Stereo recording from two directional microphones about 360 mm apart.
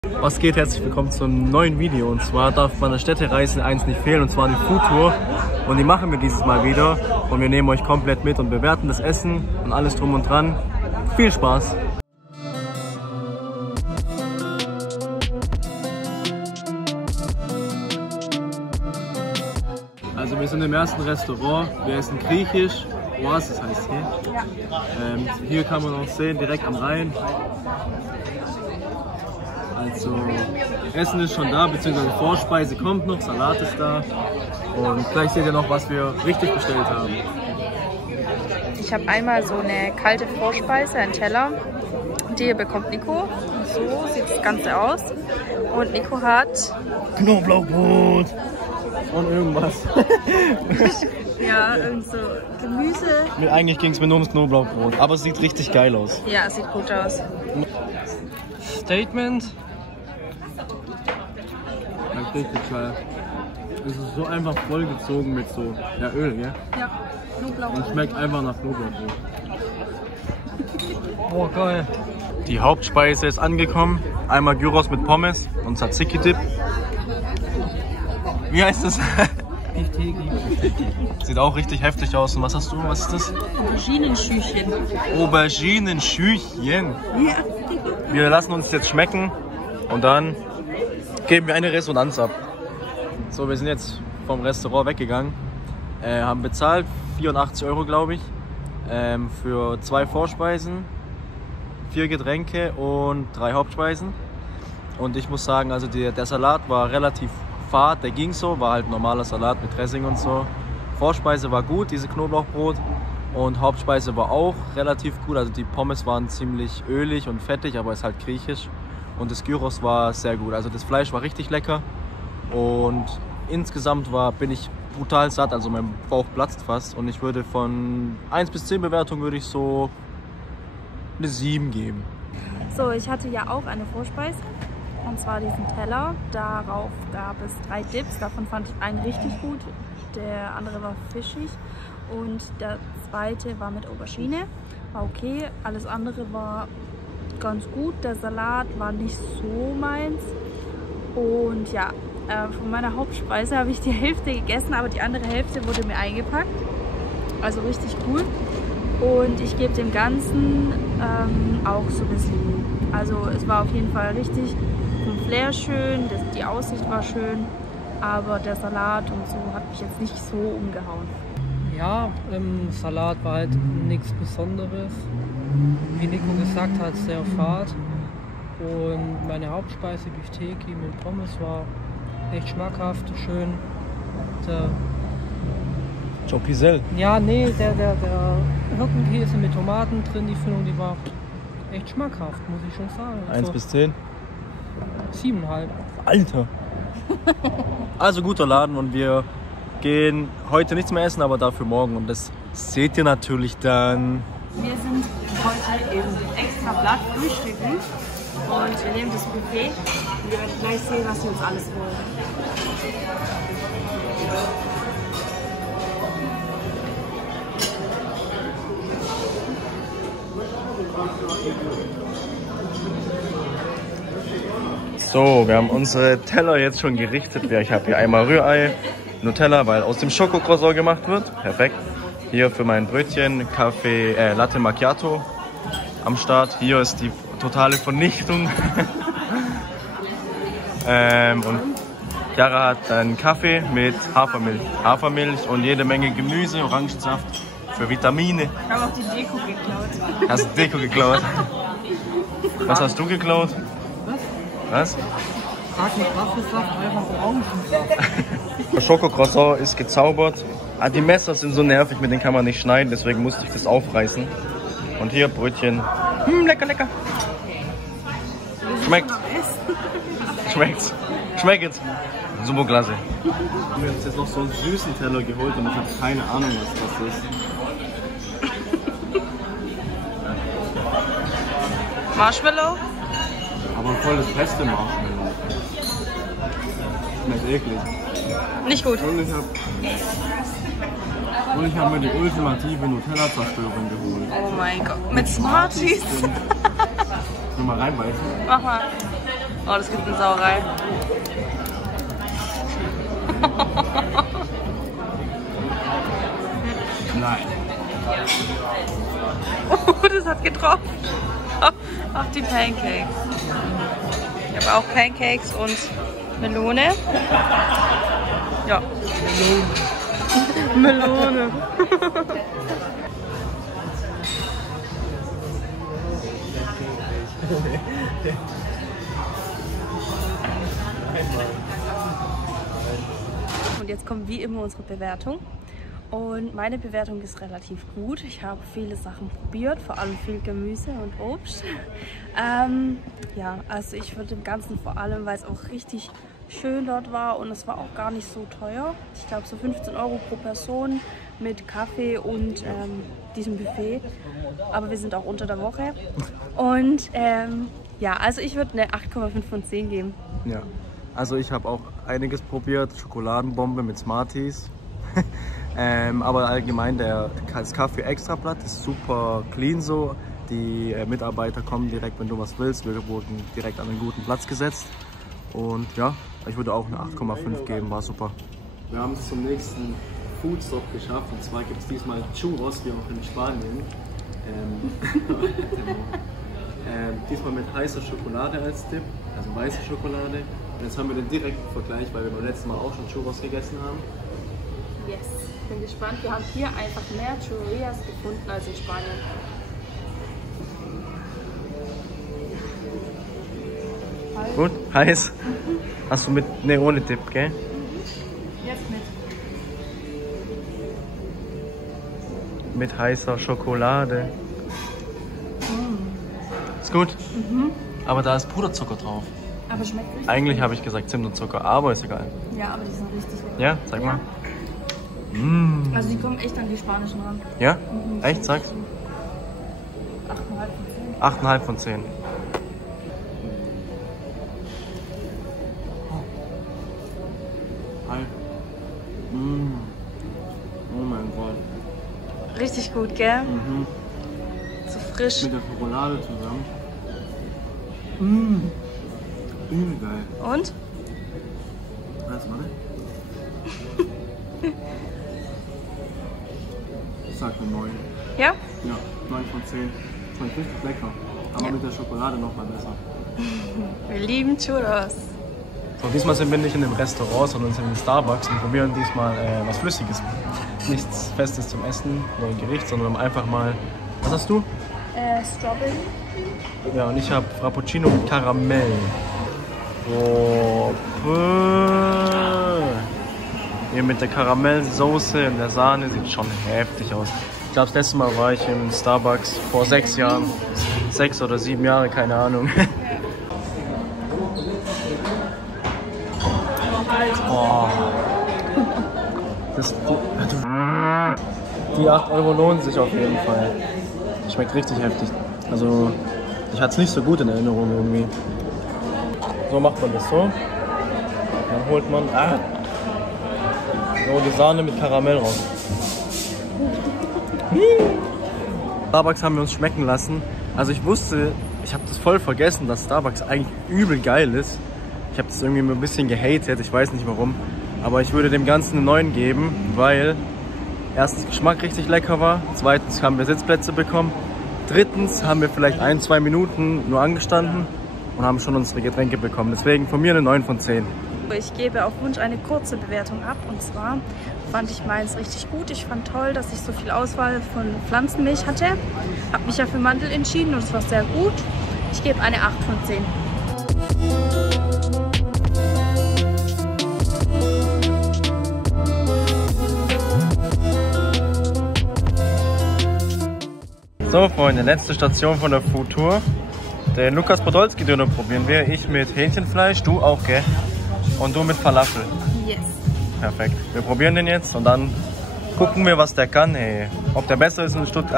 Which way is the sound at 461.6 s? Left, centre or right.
Centre.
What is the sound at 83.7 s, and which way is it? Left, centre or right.
Speech, centre.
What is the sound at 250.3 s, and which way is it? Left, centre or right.
A man's voice, centre.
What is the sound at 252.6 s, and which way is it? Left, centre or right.
A man's voice, centre.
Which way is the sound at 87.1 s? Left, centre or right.
Left.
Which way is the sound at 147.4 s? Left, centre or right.
Centre.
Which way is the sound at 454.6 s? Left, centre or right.
Centre.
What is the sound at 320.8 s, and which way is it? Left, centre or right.
A man's voice, centre.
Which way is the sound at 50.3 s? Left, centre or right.
Right.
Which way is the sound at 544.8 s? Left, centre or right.
Centre.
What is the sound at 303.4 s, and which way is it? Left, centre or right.
Music, centre.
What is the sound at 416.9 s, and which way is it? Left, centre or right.
A man's voice, centre.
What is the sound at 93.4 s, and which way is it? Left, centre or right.
Speech, centre.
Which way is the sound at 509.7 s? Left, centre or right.
Centre.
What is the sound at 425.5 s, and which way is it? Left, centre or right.
A man's voice, centre.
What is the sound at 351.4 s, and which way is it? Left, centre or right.
Speech, centre.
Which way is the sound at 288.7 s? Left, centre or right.
Centre.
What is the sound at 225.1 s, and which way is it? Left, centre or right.
Speech, centre.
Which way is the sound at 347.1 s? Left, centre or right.
Centre.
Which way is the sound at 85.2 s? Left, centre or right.
Centre.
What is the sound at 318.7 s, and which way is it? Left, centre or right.
Speech, centre.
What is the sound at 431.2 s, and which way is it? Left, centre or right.
A man's voice, centre.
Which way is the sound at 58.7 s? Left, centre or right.
Centre.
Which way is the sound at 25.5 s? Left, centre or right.
Centre.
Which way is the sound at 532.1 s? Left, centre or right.
Centre.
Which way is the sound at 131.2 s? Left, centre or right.
Centre.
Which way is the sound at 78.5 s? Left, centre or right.
Centre.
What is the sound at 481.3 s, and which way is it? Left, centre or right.
Livestock, centre.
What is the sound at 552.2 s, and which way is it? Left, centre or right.
Speech, centre.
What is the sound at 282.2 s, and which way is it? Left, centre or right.
Speech, centre.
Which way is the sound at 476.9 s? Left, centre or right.
Centre.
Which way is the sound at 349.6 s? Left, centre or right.
Centre.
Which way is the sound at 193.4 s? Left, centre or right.
Centre.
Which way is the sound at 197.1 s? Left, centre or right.
Centre.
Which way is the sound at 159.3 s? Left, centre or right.
Centre.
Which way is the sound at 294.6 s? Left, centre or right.
Centre.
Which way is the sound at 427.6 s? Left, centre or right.
Centre.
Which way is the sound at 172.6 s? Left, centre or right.
Centre.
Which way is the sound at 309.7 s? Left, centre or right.
Centre.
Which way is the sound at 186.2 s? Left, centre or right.
Centre.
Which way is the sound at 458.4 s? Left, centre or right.
Centre.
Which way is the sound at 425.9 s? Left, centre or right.
Right.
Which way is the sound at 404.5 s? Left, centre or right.
Centre.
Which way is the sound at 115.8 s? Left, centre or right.
Centre.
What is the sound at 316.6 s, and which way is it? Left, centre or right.
Speech, centre.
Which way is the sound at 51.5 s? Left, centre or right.
Centre.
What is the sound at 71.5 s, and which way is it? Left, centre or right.
A man's voice, centre.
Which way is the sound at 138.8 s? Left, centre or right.
Centre.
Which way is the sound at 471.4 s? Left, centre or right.
Centre.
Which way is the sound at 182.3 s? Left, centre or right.
Centre.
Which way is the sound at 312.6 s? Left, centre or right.
Centre.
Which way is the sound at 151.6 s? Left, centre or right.
Centre.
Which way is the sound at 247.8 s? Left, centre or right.
Centre.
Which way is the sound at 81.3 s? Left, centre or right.
Centre.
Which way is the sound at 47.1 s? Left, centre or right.
Right.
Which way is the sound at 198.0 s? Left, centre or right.
Centre.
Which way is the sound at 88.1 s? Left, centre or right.
Centre.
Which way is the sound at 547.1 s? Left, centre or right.
Centre.